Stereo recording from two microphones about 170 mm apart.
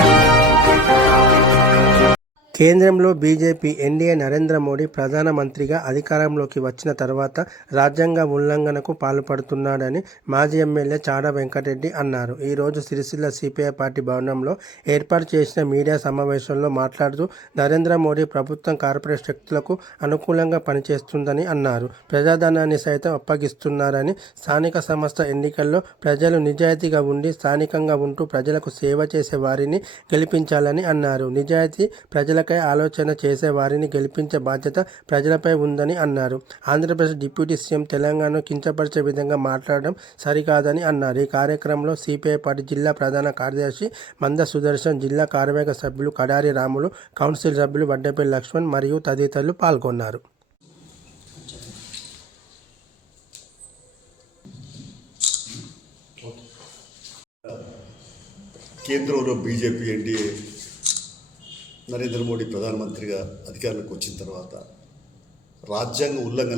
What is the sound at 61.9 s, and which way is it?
A man's voice, 5° right (ahead or behind).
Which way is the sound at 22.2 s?
25° right (ahead or behind).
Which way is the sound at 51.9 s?
80° right.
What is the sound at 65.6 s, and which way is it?
A man's voice, 5° right (ahead or behind).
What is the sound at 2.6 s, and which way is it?
Speech, 20° right (ahead or behind).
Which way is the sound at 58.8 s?
5° right (ahead or behind).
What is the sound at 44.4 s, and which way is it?
Speech, 30° right (ahead or behind).